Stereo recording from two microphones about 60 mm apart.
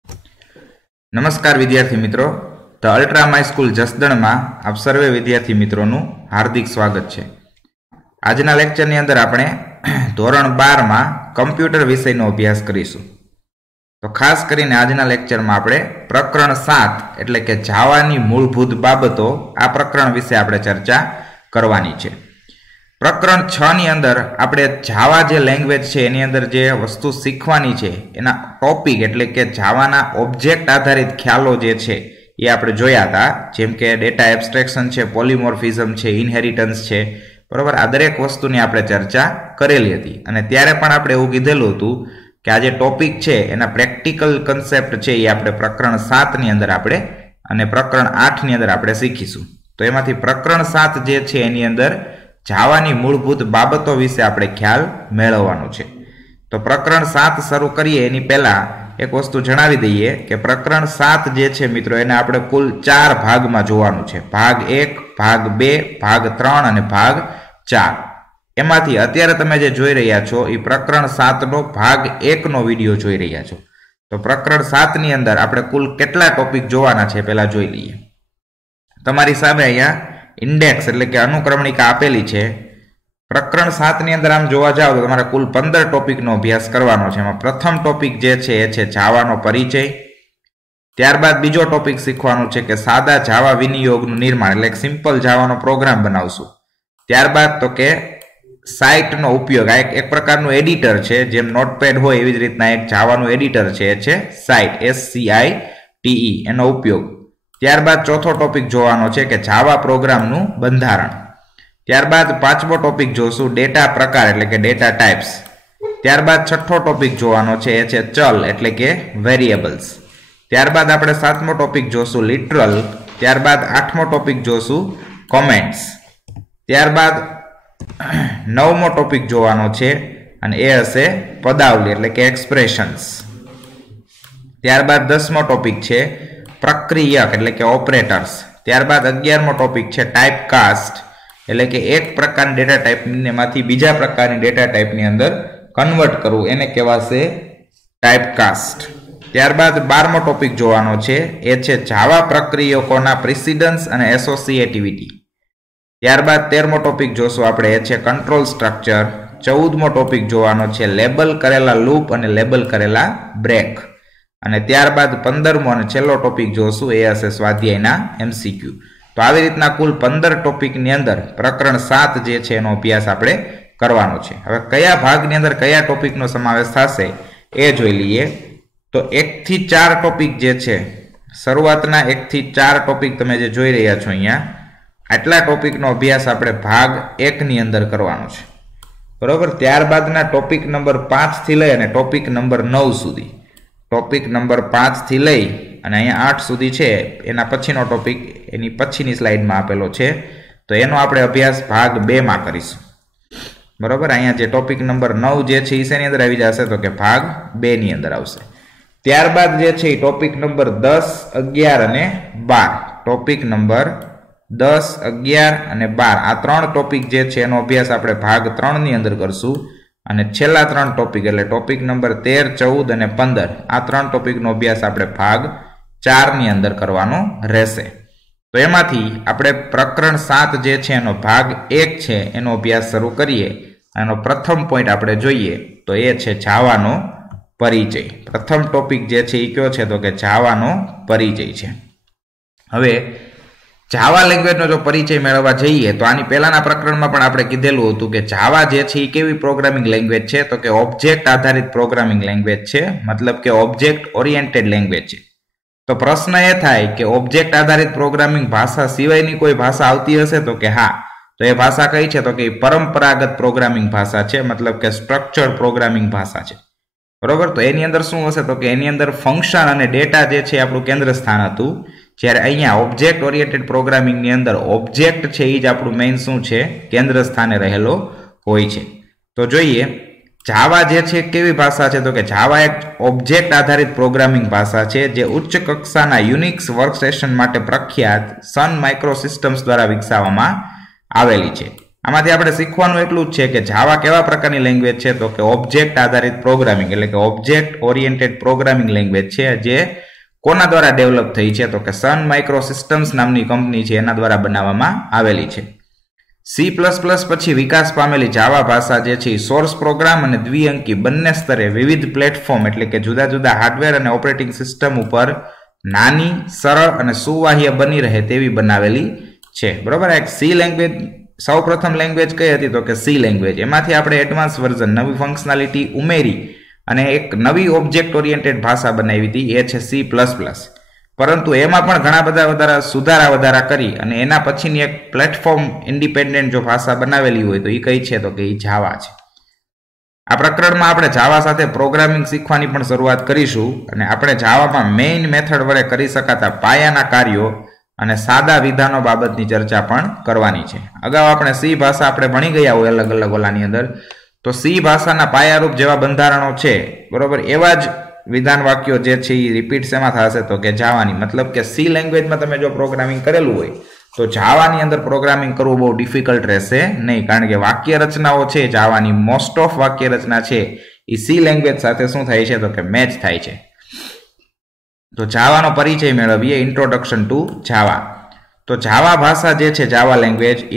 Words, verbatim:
नमस्कार विद्यार्थी मित्रों, the ultra my school Jasdan में आप सर्वे विद्यार्थी मित्रों हार्दिक स्वागत है। आजना लेक्चर नी अंदर आपणे धोरण बार में कम्प्यूटर विषय नो अभ्यास करीशुं। तो खास करीने आजना लेक्चर में आपणे प्रकरण सात एटले के जावानी मूलभूत बाबतो आ प्रकरण विषय आपणे चर्चा करवानी छे। प्रकरण छ नी अंदर आपणे जावा जे लैंग्वेज छे एनी अंदर जे वस्तु शीखवानी छे एना टॉपिक एटले के जावाना ऑब्जेक्ट आधारित ख्यालो जे छे ए आपणे जोया हता, जेम के डेटा एब्स्ट्रेक्शन छे, पॉलिमोर्फिज्म छे, इनहेरिटन्स छे, बराबर। आ दरेक वस्तुनी आपणे चर्चा करेली हती अने त्यारे पण आपणे एवुं कीधेलुं हतुं के आ जे टॉपिक छे एना प्रेक्टिकल कन्सेप्ट छे ए आपणे प्रकरण सात नी अंदर आपणे अने प्रकरण आठ नी अंदर आपणे शीखीशुं। तो एमांथी प्रकरण सात जे छे एनी अंदर जावानी मूलभूत बाबतो विषे आपणे ख्याल मेळवવાનો छे। तो प्रकरण सात शरू करीए एनी पहेला एक वस्तु जणावी दઈએ के प्रकरण सात जे छे मित्रों एने आपणे कुल चार भागमां जोवानुं छे। भाग एक, भाग बे, भाग त्रण अने भाग चार। एमांथी अत्यारे तमे जे जोई रह्या छो ए प्रकरण सात नो भाग एक नो विडियो जोई रह्या छो। तो प्रकरण सात नी अंदर आपणे कुल केटला टॉपिक जोवाना छे पहेला जोई लईए। तमारी सामे अहींया इंडेक्स एटले के अनुक्रमणिका आपेली छे। प्रकरण सात नी अंदर आम जोवा जाओ तो तमारे कुल पंदर टॉपिक नो अभ्यास करवानो छे। एमां प्रथम टॉपिक जे छे ए छे जावानो परिचय। त्यारबाद बीजो टॉपिक शीखवानो छे के सादा जावा विनियोगनुं निर्माण एटले सिंपल जावानो प्रोग्राम बनावशुं। त्यारबाद तो के साइट नो उपयोग, आ एक, एक प्रकारनुं एडिटर छे, जेम नोटपेड होय एवी ज रीतना एक जावानुं एडिटर छे ए छे site, S C I T E एनो उपयोग। त्यारबाद चौथो टॉपिक जोवानो छे के जावा प्रोग्रामनुं बंधारण। त्यारबाद पांचमो टॉपिक जोशुं डेटा प्रकार एटले के डेटा टाइप्स। त्यारबाद छठ्ठो टॉपिक जोवानो छे ए छे चल एटले के वेरिएबल्स। त्यारबाद आपणे सातमो टॉपिक जोशुं लिटरल। त्यारबाद आठमो टॉपिक जोशुं कमेंट्स। त्यारबाद नवमो टॉपिक जोवानो छे अने ए हशे पदावली एटले के एक्सप्रेशन्स। त्यारबाद दसमो टॉपिक छे प्रक्रियक एटले के ऑपरेटर्स। त्यारबाद अगियारमो टॉपिक छे टाइप कास्ट एटले के एक प्रकारनी डेटा टाइप ने मांथी बीजा प्रकारनी डेटा टाइप नी अंदर कन्वर्ट करवुं एने कहेवाशे टाइप कास्ट। त्यारबाद बारमो टॉपिक जोवानो छे ए छे जावा प्रक्रियकोना प्रेसिडेंस अने एसोसिएटिविटी। त्यारबाद तेरमो टॉपिक जोशुं आपणे ए छे कंट्रोल स्ट्रक्चर। चौदमो टॉपिक जोवानो छे लेबल करेला लूप अने लेबल करेला ब्रेक। अने त्यारबाद पंदरमो अने छेल्लो टॉपिक जोशुं ए हशे स्वाध्यायना एमसीक्यू। तो આવી રીતના કુલ पंदर टॉपिक ની અંદર પ્રકરણ सात જે છે એનો અભ્યાસ આપણે કરવાનો છે। હવે કયા ભાગની અંદર કયા ટોપિકનો સમાવેશ થશે એ જોઈ લઈએ। તો એક થી ચાર ટોપિક જે છે, શરૂઆતના એક થી ચાર ટોપિક તમે જે જોઈ રહ્યા છો અહીંયા, આટલા ટોપિકનો અભ્યાસ આપણે ભાગ એક ની અંદર કરવાનો છે, બરોબર। ત્યારબાદના ટોપિક નંબર પાંચ થી લઈ અને ટોપિક નંબર નવ સુધી टॉपिक नंबर पांच थी लई अने अहींया आठ सुधी छे एना पछीनो टॉपिक एनी पछीनी स्लाइडमां आपेलो छे तो एनो आपणे अभ्यास भाग बे मां करीशुं। बराबर अहींया जे टॉपिक नंबर नौ जे छे ई शेनी अंदर आवी जशे तो के भाग बे नी अंदर आवशे। त्यारबाद जे छे टॉपिक नंबर दस अगियार अने बार टॉपिक नंबर दस अगियार अने बार आ त्रण टॉपिक जे छे एनो अभ्यास आपणे भाग त्रण नी अंदर करशुं अने छेल्ला त्रण टॉपिक एटले टॉपिक नंबर तेर चौदह अने पंदर आ त्रण टॉपिक नो अभ्यास आपणे भाग चार नी अंदर करवानो रहेशे। तो एमांथी आपणे प्रकरण सात जे छे एनो भाग एक छे एनो अभ्यास शरू करीए। एनो प्रथम पॉइंट आपणे जोईए तो ए छे जावानो परिचय। प्रथम टॉपिक जे छे ई क्यो छे तो के जावानो परिचय छे। हवे जावा लैंग्वेज नो जो परिचय मेळववा जईए तो आनी पहेलाना प्रकरणमां पण आपणे कीधेलुं हतुं के जावा जे छे ई केवी प्रोग्रामिंग लैंग्वेज छे तो के ऑब्जेक्ट आधारित प्रोग्रामिंग लैंग्वेज छे, मतलब के ऑब्जेक्ट ओरिएंटेड लैंग्वेज छे। तो प्रश्न ए थाय के ऑब्जेक्ट आधारित प्रोग्रामिंग भाषा सिवायनी कोई भाषा आवती हशे तो के हाँ। तो ए भाषा कई छे तो के परंपरागत प्रोग्रामिंग भाषा छे, मतलब के स्ट्रक्चर्ड प्रोग्रामिंग भाषा छे। बरोबर तो एनी अंदर शुं हशे तो के एनी अंदर फंक्शन अने डेटा जे छे आपणुं केंद्र स्थान हतुं, ज्यारे अहींया ऑब्जेक्ट ओरिएंटेड प्रोग्रामिंग नी अंदर ऑब्जेक्ट छे ई ज आपणुं मेन शुं छे केंद्र स्थाने रहेलो होय छे। तो जोईए जावा जे छे केवी भाषा छे तो के जावा एक ऑब्जेक्ट आधारित प्रोग्रामिंग भाषा छे जे उच्च कक्षाना यूनिक्स वर्कस्टेशन माटे प्रख्यात सन माइक्रोसिस्टम्स द्वारा विकसाववामां आवेली छे। आमांथी आपणे शीखवानुं એટલું જ છે કે જાવા કેવા પ્રકારની લેંગ્વેજ છે તો કે ઓબ્જેક્ટ આધારિત પ્રોગ્રામિંગ એટલે કે ઓબ્જેક્ટ ઓરિએન્ટેડ પ્રોગ્રામિંગ લેંગ્વેજ છે જે કોના દ્વારા ડેવલપ થઈ છે તો કે સન માઇક્રોસિસ્ટમ્સ નામની કંપની છે એના દ્વારા બનાવવામાં આવેલી છે। સી પ્લસ પ્લસ પછી વિકાસ પામેલી જાવા ભાષા જે છે સોર્સ પ્રોગ્રામ અને દ્વિઅંકી બંને સ્તરે વિવિધ પ્લેટફોર્મ એટલે કે જુદા જુદા હાર્ડવેર અને ઓપરેટિંગ સિસ્ટમ ઉપર નાની સરળ અને સુવાહ્ય બની રહે તેવી બનાવેલી છે। બરાબર એક સી લેંગ્વેજ સૌ પ્રથમ લેંગ્વેજ કઈ હતી તો કે સી લેંગ્વેજ। એમાંથી આપણે એડવાન્સ વર્ઝન નવી ફંક્શનાલિટી ઉમેરી અને એક નવી ઓબ્જેક્ટ ઓરિએન્ટેડ ભાષા બનાવી હતી એ છે સી પ્લસ પ્લસ। પરંતુ એમાં પણ ઘણા બધા વધારા સુધારા વધારા કરી અને એના પછીની એક પ્લેટફોર્મ ઇન્ડિપેન્ડન્ટ જો ભાષા બનાવેલી હોય તો એ કઈ છે તો કે એ જાવા છે। આ પ્રકરણમાં આપણે જાવા સાથે પ્રોગ્રામિંગ શીખવાની પણ શરૂઆત કરીશું અને આપણે જાવામાં મેઇન મેથડ વડે કરી શકાતા પાયાના કાર્યો અને સાદા વિધાનો બાબતની ચર્ચા પણ કરવાની છે। અગાઉ આપણે સી ભાષા આપણે ભણી ગયા હોય અલગ અલગ ઓલાની અંદર તો સી ભાષાના પાયારૂપ જેવા બંધારણો છે બરોબર એવા જ વિધાન વાક્યો જે છે એ રિપીટ શેમાં થશે તો કે જાવાની, मतलब કે સી લેંગ્વેજમાં તમે જો પ્રોગ્રામિંગ કરેલું હોય તો જાવાની અંદર પ્રોગ્રામિંગ કરવું બહુ ડિફિકલ્ટ રહેશે નહીં, કારણ કે વાક્ય રચનાઓ છે જાવાની મોસ્ટ ઓફ વાક્ય રચના છે એ સી લેંગ્વેજ સાથે શું થાય છે તો કે મેચ થાય છે। तो जावानो परिचय मेळवीए इंट्रोडक्शन टू जावा। तो जावा भाषा जे छे जावा लैंग्वेज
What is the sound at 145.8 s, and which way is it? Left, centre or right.
A man's voice, centre.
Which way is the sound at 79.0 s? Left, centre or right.
Centre.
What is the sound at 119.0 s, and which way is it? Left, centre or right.
A man's voice, centre.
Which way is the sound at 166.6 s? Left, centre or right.
Centre.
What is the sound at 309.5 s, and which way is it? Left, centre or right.
A man's voice, centre.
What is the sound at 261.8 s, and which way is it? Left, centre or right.
A man's voice, centre.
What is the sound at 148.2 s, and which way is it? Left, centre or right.
A man's voice, centre.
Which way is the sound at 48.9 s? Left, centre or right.
Centre.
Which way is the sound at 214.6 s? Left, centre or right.
Centre.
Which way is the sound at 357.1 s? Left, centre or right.
Centre.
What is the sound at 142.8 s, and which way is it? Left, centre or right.
A man's voice, centre.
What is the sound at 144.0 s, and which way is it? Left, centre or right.
A man's voice, centre.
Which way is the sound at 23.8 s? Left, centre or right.
Centre.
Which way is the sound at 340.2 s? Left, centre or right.
Centre.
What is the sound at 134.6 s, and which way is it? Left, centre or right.
A man's voice, centre.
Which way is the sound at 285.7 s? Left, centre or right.
Centre.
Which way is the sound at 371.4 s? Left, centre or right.
Centre.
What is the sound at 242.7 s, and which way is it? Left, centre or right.
A man's voice, centre.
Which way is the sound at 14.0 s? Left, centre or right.
Centre.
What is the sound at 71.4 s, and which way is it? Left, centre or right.
A man's voice, centre.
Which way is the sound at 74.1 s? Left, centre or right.
Centre.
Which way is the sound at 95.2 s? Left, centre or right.
Centre.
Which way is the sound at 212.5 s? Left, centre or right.
Centre.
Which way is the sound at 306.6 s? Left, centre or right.
Centre.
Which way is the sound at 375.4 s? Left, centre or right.
Centre.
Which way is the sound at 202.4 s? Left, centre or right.
Centre.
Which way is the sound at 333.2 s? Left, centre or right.
Centre.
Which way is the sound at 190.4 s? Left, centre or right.
Centre.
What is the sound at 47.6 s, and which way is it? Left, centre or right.
A man's voice, centre.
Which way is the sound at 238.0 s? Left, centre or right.
Centre.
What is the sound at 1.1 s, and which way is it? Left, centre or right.
A man's voice, centre.